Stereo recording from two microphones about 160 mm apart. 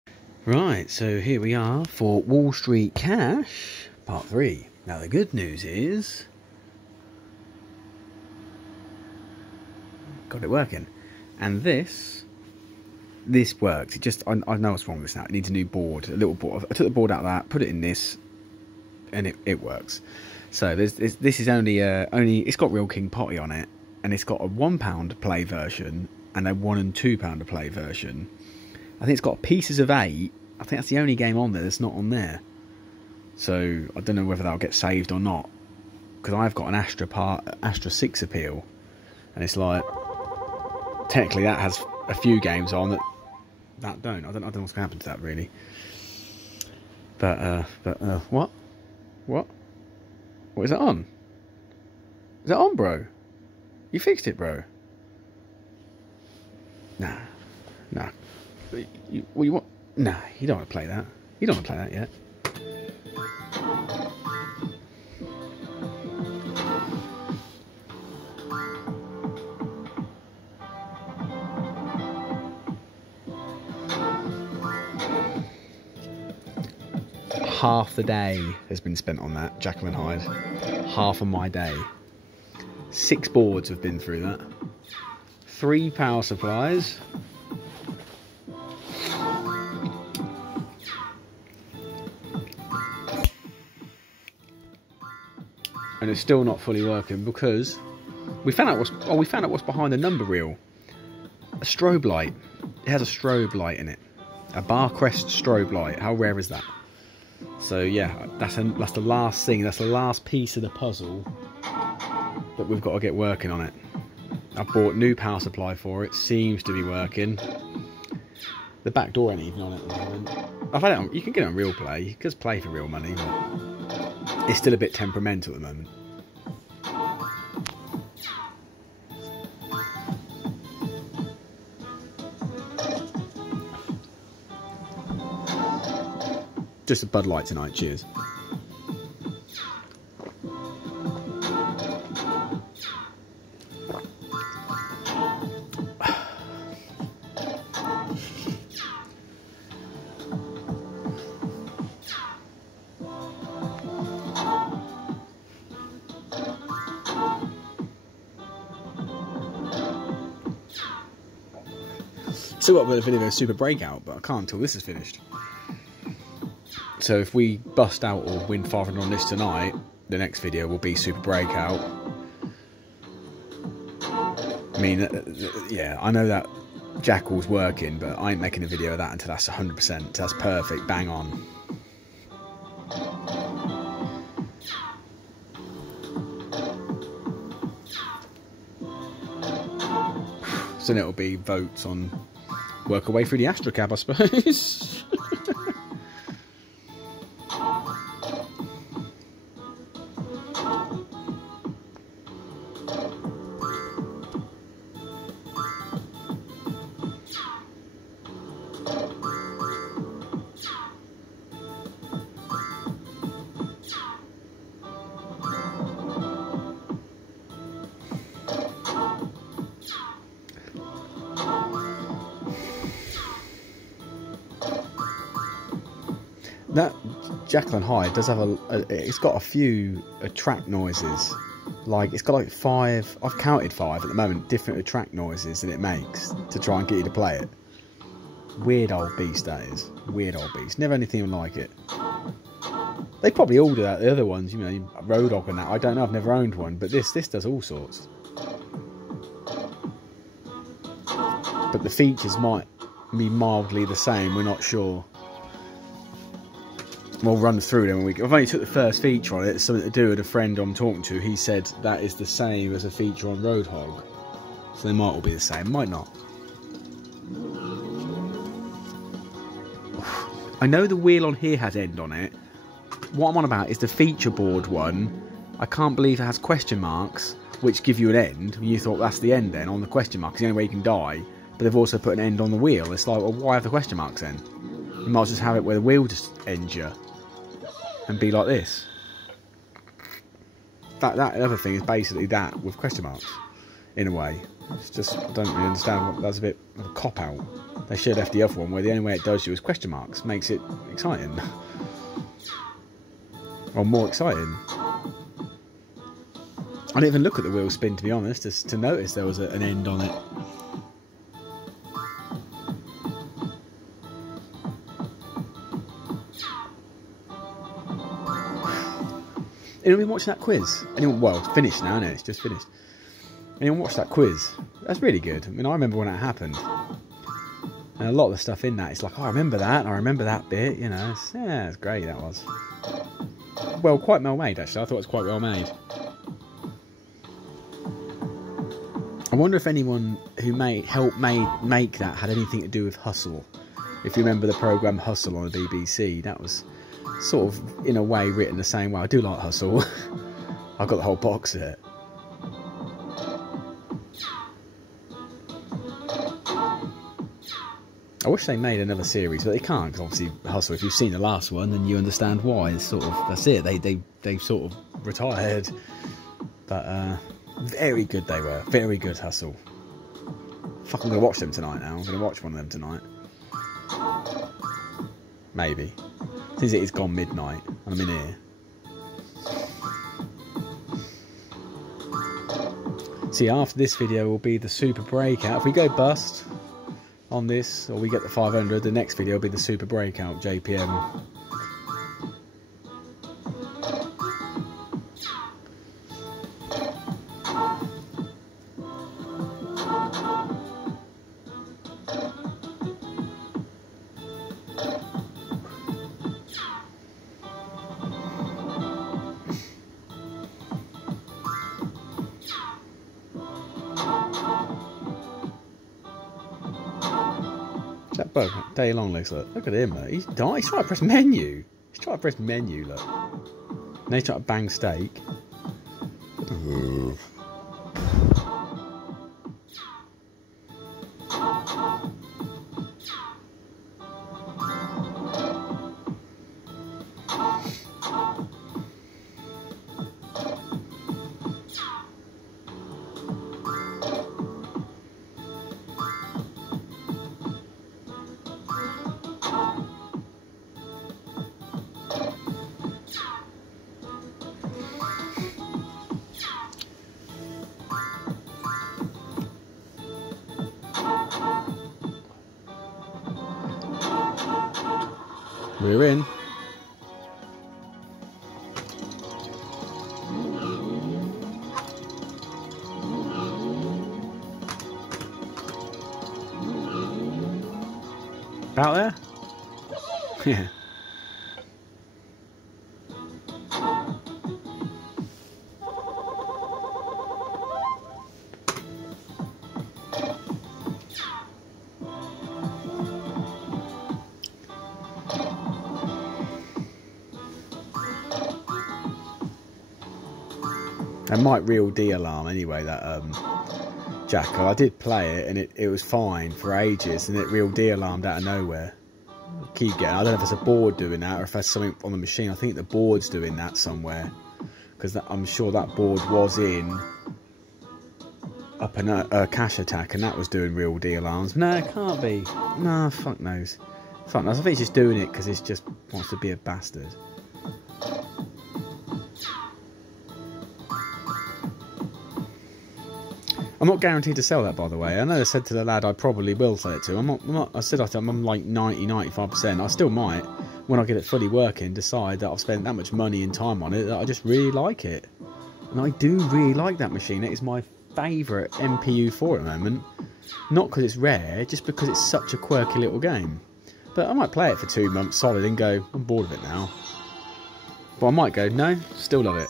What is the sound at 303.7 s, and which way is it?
Speech, 25° left (ahead or behind).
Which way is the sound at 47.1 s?
10° left (ahead or behind).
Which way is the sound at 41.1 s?
5° left (ahead or behind).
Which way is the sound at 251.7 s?
20° left (ahead or behind).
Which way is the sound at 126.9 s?
35° left (ahead or behind).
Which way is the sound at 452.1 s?
30° left (ahead or behind).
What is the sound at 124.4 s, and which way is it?
Speech, 15° left (ahead or behind).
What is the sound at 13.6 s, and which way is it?
Speech, 15° left (ahead or behind).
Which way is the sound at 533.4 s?
15° left (ahead or behind).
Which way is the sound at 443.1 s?
30° left (ahead or behind).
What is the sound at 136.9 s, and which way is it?
Speech, 20° left (ahead or behind).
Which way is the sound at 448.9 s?
25° left (ahead or behind).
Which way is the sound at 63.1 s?
35° left (ahead or behind).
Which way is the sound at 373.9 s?
25° left (ahead or behind).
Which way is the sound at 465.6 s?
35° left (ahead or behind).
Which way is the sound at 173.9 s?
30° left (ahead or behind).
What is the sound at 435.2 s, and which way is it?
Music, 25° left (ahead or behind).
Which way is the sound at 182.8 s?
35° left (ahead or behind).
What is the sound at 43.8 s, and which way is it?
Speech, 15° left (ahead or behind).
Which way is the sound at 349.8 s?
20° left (ahead or behind).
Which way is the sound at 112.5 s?
20° left (ahead or behind).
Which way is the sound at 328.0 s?
20° left (ahead or behind).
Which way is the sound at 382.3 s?
25° left (ahead or behind).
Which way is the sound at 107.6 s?
10° left (ahead or behind).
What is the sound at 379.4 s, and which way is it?
Music, 25° left (ahead or behind).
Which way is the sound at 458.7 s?
30° left (ahead or behind).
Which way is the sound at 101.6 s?
10° left (ahead or behind).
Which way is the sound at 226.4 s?
20° left (ahead or behind).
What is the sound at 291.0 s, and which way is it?
Speech, 20° left (ahead or behind).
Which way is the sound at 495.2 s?
35° left (ahead or behind).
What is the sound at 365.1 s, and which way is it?
Speech, 20° left (ahead or behind).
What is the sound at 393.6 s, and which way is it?
Music, 30° left (ahead or behind).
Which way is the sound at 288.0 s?
15° left (ahead or behind).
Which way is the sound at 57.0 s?
Centre (ahead or behind).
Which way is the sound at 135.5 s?
30° left (ahead or behind).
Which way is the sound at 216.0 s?
25° left (ahead or behind).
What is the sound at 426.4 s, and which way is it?
Dog, 20° left (ahead or behind).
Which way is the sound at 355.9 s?
30° left (ahead or behind).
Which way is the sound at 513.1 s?
20° left (ahead or behind).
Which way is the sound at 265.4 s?
20° left (ahead or behind).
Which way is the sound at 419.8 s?
20° left (ahead or behind).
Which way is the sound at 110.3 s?
35° left (ahead or behind).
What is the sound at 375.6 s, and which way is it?
Speech, 25° left (ahead or behind).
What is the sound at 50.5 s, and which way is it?
Speech, 5° left (ahead or behind).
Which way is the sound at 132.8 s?
50° left (ahead or behind).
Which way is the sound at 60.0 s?
10° right (ahead or behind).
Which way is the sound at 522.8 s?
20° left (ahead or behind).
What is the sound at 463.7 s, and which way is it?
Music, 35° left (ahead or behind).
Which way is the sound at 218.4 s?
25° left (ahead or behind).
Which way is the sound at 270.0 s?
20° left (ahead or behind).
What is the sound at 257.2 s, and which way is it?
Speech, 15° left (ahead or behind).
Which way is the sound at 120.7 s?
10° left (ahead or behind).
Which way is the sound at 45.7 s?
30° left (ahead or behind).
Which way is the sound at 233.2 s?
20° left (ahead or behind).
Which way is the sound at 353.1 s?
30° left (ahead or behind).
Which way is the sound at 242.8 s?
20° left (ahead or behind).